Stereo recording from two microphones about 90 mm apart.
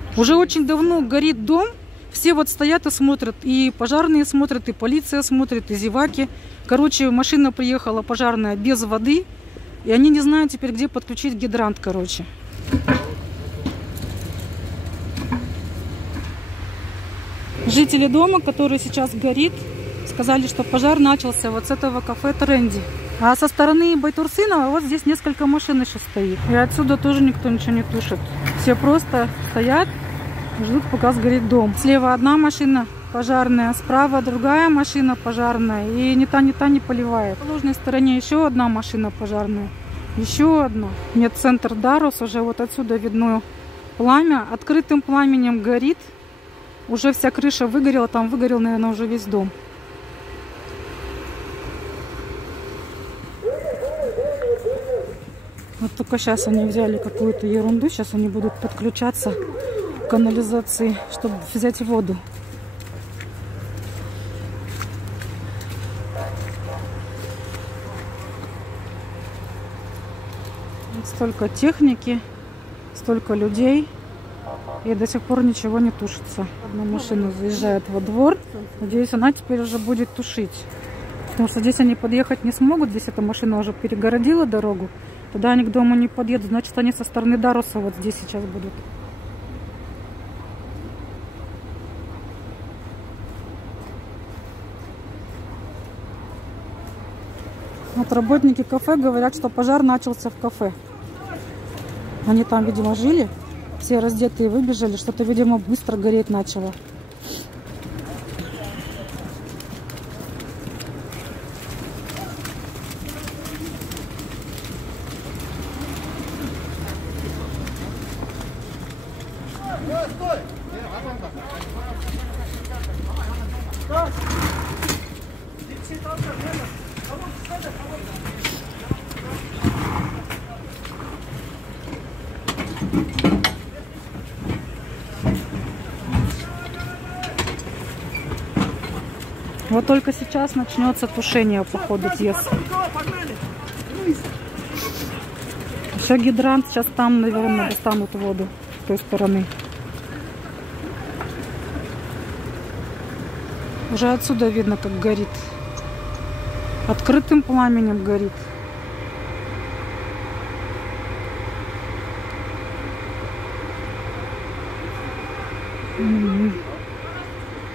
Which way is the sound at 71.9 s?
10° right (ahead or behind).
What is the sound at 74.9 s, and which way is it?
Speech, 10° right (ahead or behind).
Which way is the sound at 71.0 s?
5° right (ahead or behind).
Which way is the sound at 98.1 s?
40° right (ahead or behind).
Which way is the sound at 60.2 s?
50° right (ahead or behind).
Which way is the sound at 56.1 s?
40° right (ahead or behind).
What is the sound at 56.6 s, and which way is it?
A woman's voice, 50° right (ahead or behind).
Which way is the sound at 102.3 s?
45° right (ahead or behind).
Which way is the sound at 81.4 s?
25° right (ahead or behind).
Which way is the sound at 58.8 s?
35° right (ahead or behind).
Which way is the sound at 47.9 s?
Centre (ahead or behind).